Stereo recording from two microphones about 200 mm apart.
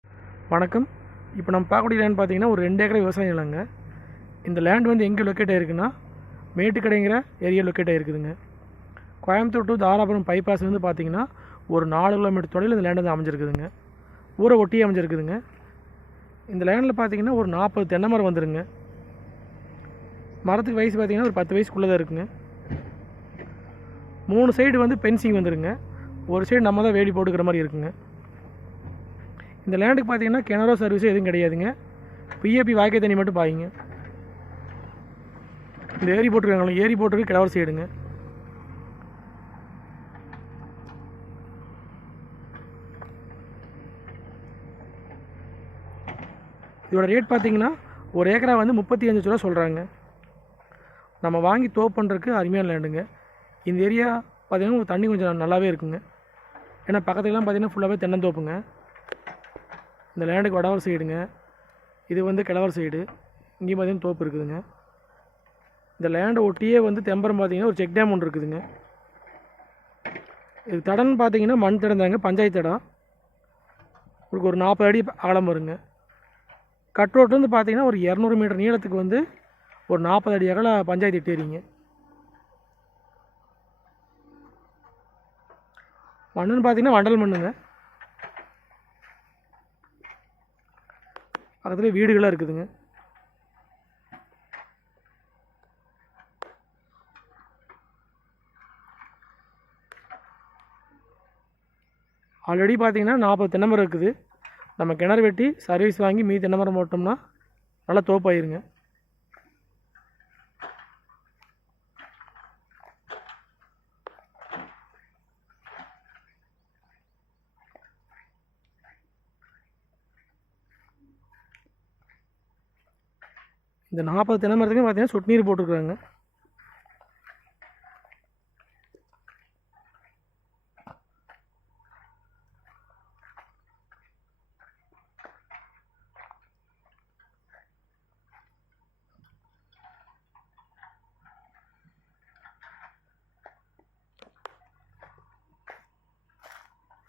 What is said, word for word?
வணக்கம். இப்போ நம்ம பார்க்கக்கூடிய லேண்ட் பார்த்தீங்கன்னா ஒரு ரெண்டு ஏக்கர் விவசாயம் நிலங்க. இந்த லேண்ட் வந்து எங்கே locate ஆகிருக்குன்னா மேட்டுக்கடைங்கிற area locate ஆகிருக்குதுங்க. Coimbatore to Dharapuram bypass வந்து பார்த்திங்கன்னா ஒரு நாலு கிலோமீட்டர் தொலைவில் இந்த லேண்ட் வந்து அமைஞ்சிருக்குதுங்க. ஊரை ஒட்டி அமைஞ்சிருக்குதுங்க. இந்த லேண்டில் பார்த்திங்கன்னா ஒரு நாற்பது தென்னை மரம் வந்துருங்க. மரத்துக்கு வயசு பார்த்திங்கன்னா ஒரு பத்து வயசுக்குள்ளே தான் இருக்குங்க. மூணு சைடு வந்து பென்சிங் வந்துருங்க. ஒரு சைடு நம்ம தான் வேலி போட்டுக்கிற மாதிரி இருக்குங்க. இந்த லேண்டுக்கு பார்த்தீங்கன்னா கிணறோ சர்வீஸோ எதுவும் கிடையாதுங்க. பிஏபி வாய்க்கை தண்ணி மட்டும் பாய்ங்க. இந்த ஏரி போட்டிருக்காங்களா, ஏரி போட்டிருக்கு கிழவர் சைடுங்க. இதோட ரேட் பார்த்தீங்கன்னா ஒரு ஏக்கரா வந்து முப்பத்தி அஞ்சு ரூபா சொல்கிறாங்க. நம்ம வாங்கி தோப் பண்ணுறதுக்கு அருமையான லேண்டுங்க. இந்த ஏரியா பார்த்தீங்கன்னா தண்ணி கொஞ்சம் நல்லாவே இருக்குங்க. ஏன்னா பக்கத்துலலாம் பார்த்தீங்கன்னா ஃபுல்லாகவே தென்னந்தோப்புங்க. இந்த லேண்டுக்கு வடவர் சைடுங்க, இது வந்து கிழவர் சைடு. இங்கேயும் பார்த்தீங்கன்னா தோப்பு இருக்குதுங்க. இந்த லேண்டை ஒட்டியே வந்து தெம்பரம் பார்த்தீங்கன்னா ஒரு செக் டேம் ஒன்று இருக்குதுங்க. இது தடம்னு பார்த்தீங்கன்னா மண் தடம் தாங்க, பஞ்சாயத்து தடம். உங்களுக்கு ஒரு நாற்பது அடி அகலம் வருங்க. கட் ரோட் வந்து பார்த்தீங்கன்னா ஒரு இரநூறு மீட்டர் நீளத்துக்கு வந்து ஒரு நாற்பது அடி அகல பஞ்சாயத்து எட்டேரிங்க. மண்ணுன்னு பார்த்தீங்கன்னா வண்டல் மண்ணுங்க. பக்கத்துலேயே வீடுகளாக இருக்குதுங்க. ஆல்ரெடி பார்த்தீங்கன்னா நாற்பது தென்னை மரம் இருக்குது. நம்ம கிணறு வெட்டி சர்வீஸ் வாங்கி மீதி தென்னை மரம் போட்டோம்னா நல்லா தோப்பாயிருங்க. இந்த நாற்பது தென்னை மரத்துக்கு பார்த்தீங்கன்னா சொட்டு நீர் போட்டுருக்குறாங்க.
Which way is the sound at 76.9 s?
5° left (ahead or behind).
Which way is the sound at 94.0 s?
45° right (ahead or behind).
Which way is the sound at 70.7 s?
Centre (ahead or behind).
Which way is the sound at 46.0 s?
35° left (ahead or behind).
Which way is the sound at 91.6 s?
Centre (ahead or behind).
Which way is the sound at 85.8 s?
Centre (ahead or behind).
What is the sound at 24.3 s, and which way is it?
Speech, centre (ahead or behind).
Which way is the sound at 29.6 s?
Centre (ahead or behind).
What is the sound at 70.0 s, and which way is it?
Chop, 45° left (ahead or behind).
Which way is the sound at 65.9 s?
Centre (ahead or behind).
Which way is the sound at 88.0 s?
50° right (ahead or behind).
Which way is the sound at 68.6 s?
45° left (ahead or behind).